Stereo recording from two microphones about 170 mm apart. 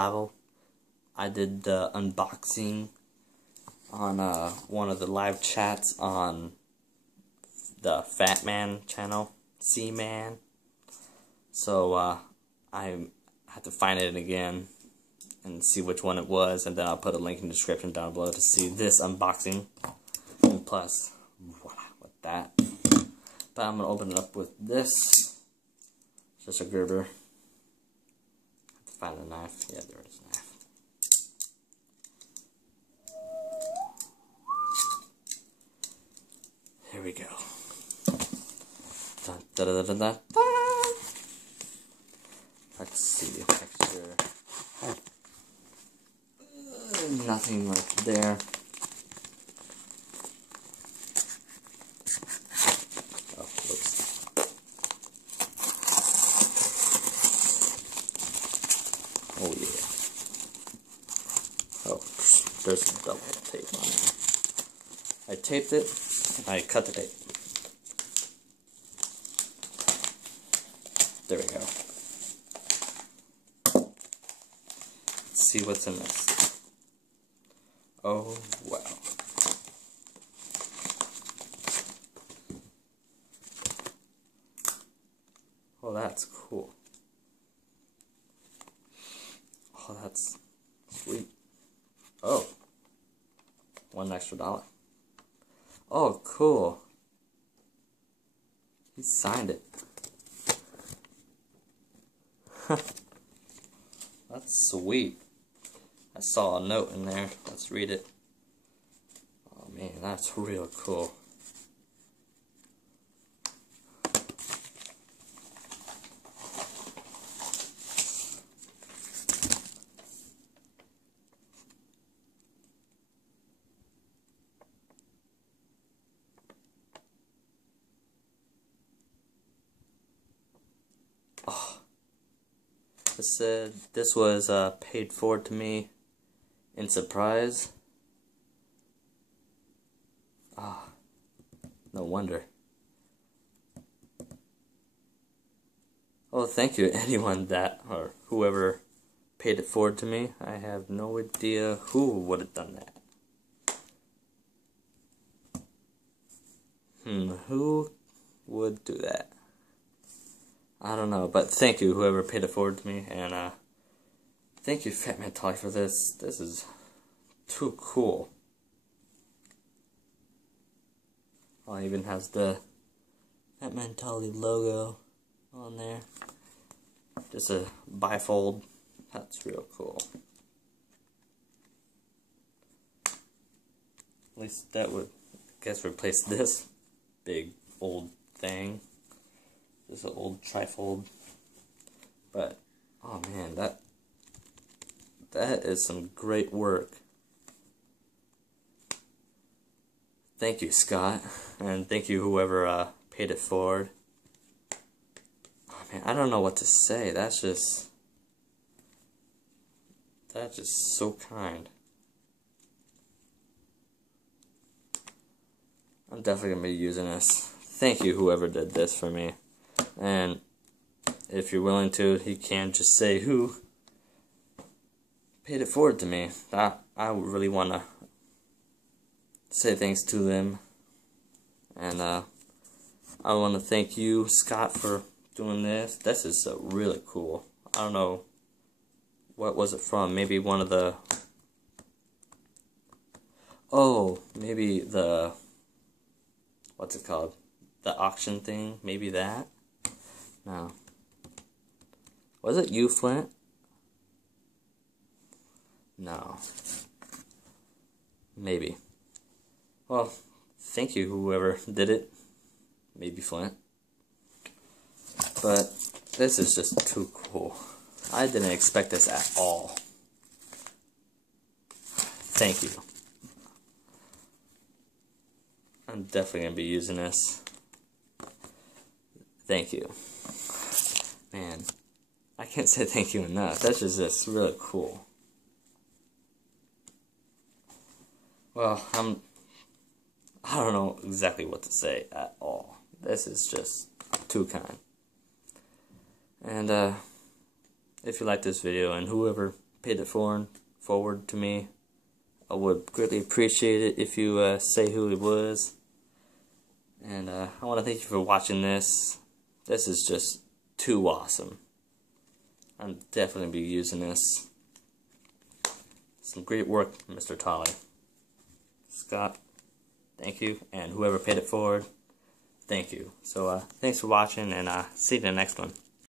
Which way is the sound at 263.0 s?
Centre (ahead or behind).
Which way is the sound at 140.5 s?
Centre (ahead or behind).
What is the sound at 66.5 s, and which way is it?
Speech, 5° left (ahead or behind).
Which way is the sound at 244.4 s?
Centre (ahead or behind).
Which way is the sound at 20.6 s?
10° left (ahead or behind).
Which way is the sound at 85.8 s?
5° left (ahead or behind).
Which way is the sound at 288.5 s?
5° left (ahead or behind).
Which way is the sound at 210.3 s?
Centre (ahead or behind).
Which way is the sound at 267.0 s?
25° left (ahead or behind).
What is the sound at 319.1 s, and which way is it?
Speech, 15° left (ahead or behind).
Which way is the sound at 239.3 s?
5° left (ahead or behind).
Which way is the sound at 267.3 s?
10° left (ahead or behind).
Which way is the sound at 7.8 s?
5° left (ahead or behind).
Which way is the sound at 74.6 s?
5° left (ahead or behind).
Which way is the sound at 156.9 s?
Centre (ahead or behind).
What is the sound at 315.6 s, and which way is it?
Speech, 5° left (ahead or behind).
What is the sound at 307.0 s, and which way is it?
Speech, 5° left (ahead or behind).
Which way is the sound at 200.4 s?
5° left (ahead or behind).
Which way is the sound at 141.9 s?
5° left (ahead or behind).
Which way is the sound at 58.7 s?
15° left (ahead or behind).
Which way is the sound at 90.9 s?
Centre (ahead or behind).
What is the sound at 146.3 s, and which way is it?
Speech, centre (ahead or behind).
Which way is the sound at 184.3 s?
15° left (ahead or behind).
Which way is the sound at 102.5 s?
Centre (ahead or behind).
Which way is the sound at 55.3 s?
15° left (ahead or behind).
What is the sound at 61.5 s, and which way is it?
Pig, centre (ahead or behind).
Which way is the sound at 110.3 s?
Centre (ahead or behind).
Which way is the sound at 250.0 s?
Centre (ahead or behind).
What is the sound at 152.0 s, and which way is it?
Speech, 15° left (ahead or behind).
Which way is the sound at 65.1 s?
Centre (ahead or behind).